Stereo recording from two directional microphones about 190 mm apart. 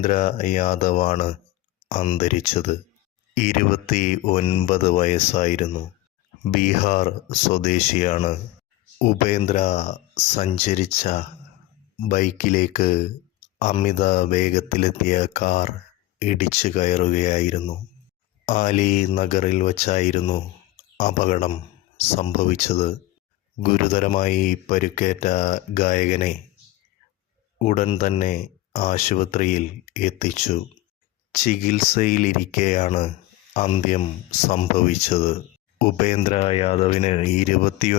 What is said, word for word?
ചന്ദ്ര യാദവാണ് അന്തരിച്ചത്. ഇരുപത്തി ഒൻപത് വയസ്സായിരുന്നു. ബീഹാർ സ്വദേശിയാണ്. ഉപേന്ദ്ര സഞ്ചരിച്ച ബൈക്കിലേക്ക് അമിത വേഗത്തിലെത്തിയ കാർ ഇടിച്ചു കയറുകയായിരുന്നു. ആലി നഗറിൽ വച്ചായിരുന്നു അപകടം സംഭവിച്ചത്. ഗുരുതരമായി പരിക്കേറ്റ ഗായകനെ ഉടൻ തന്നെ ആശുപത്രിയിൽ എത്തിച്ചു. ചികിത്സയിലിരിക്കെയാണ് അന്ത്യം സംഭവിച്ചത്. ഉപേന്ദ്ര യാദവിന് ഇരുപത്തി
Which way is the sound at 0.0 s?
35° left (ahead or behind).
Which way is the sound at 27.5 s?
40° left (ahead or behind).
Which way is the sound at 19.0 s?
35° left (ahead or behind).